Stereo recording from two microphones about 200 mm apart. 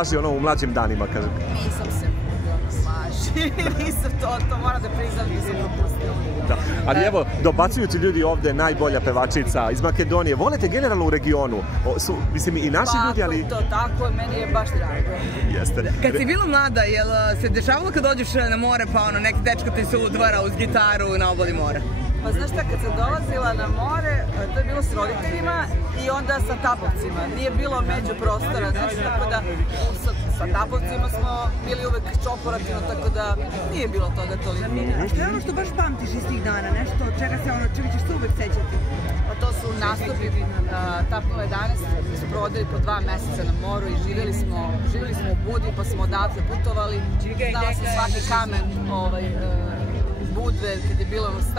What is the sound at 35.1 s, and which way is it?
Speech, 65° left (ahead or behind).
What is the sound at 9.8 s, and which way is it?
A man's voice, 20° left (ahead or behind).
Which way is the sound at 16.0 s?
55° right (ahead or behind).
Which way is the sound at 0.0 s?
20° left (ahead or behind).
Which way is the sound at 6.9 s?
Centre (ahead or behind).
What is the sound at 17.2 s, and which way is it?
Speech, 55° right (ahead or behind).